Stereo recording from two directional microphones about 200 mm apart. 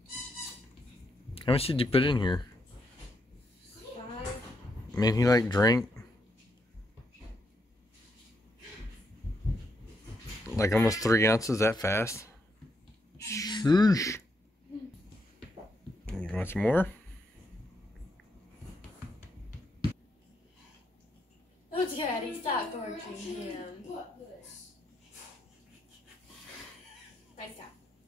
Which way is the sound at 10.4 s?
15° left (ahead or behind).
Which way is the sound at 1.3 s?
30° left (ahead or behind).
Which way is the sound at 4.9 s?
20° left (ahead or behind).